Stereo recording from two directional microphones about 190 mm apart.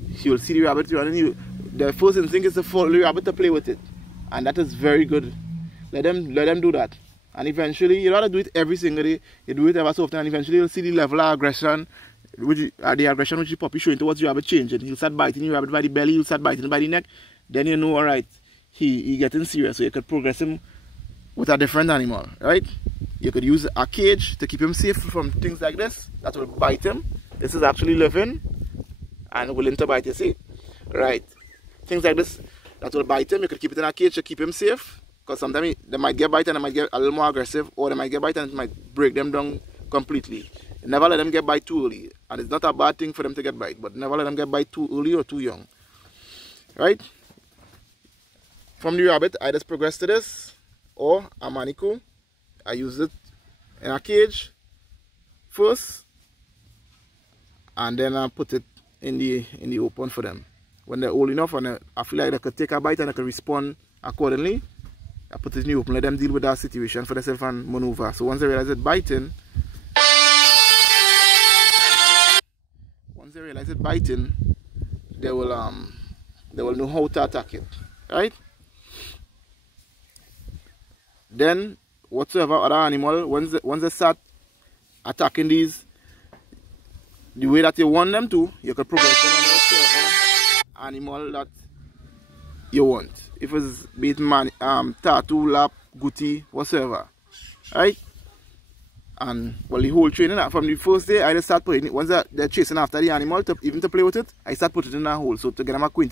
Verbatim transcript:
She will see the rabbit running. You, the first instinct is to follow the rabbit to play with it. And that is very good. Let them, let them do that. And eventually, you don't have to do it every single day. You do it ever so often, and eventually you'll see the level of aggression, which uh, the aggression which the puppy showing towards the rabbit changing. He'll start biting your rabbit by the belly, he'll start biting by the neck. Then you know, alright, he, he getting serious. So you could progress him with a different animal, right? You could use a cage to keep him safe from things like this that will bite him. This is actually living and willing to bite, you see? Right. Things like this that will bite him. You could keep it in a cage to keep him safe. Because sometimes they might get bite and they might get a little more aggressive, or they might get bite and it might break them down completely. Never let them get bite too early. And it's not a bad thing for them to get bite, but never let them get bite too early or too young. Right? From the rabbit, I just progress to this, or a manico. I use it in a cage first, and then I put it in the in the open for them. When they're old enough and I feel like they could take a bite and they could respond accordingly, I put it in the open, let them deal with that situation for themselves and maneuver. So once they realize it biting, once they realize it biting, they will um they will know how to attack it, right? Then whatsoever other animal, once they, once they start attacking these the way that you want them to, you can progress them on whatsoever animal that you want. If it's be it man, um, tattoo, lap, guti, whatsoever, right? And well, the whole training from the first day, I just start putting it. Once they're, they're chasing after the animal, to, even to play with it, I start putting it in a hole, so to get them acquainted.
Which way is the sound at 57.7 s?
5° left (ahead or behind).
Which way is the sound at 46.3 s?
5° left (ahead or behind).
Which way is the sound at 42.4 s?
5° left (ahead or behind).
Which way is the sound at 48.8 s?
Centre (ahead or behind).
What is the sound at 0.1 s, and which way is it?
Speech, 5° left (ahead or behind).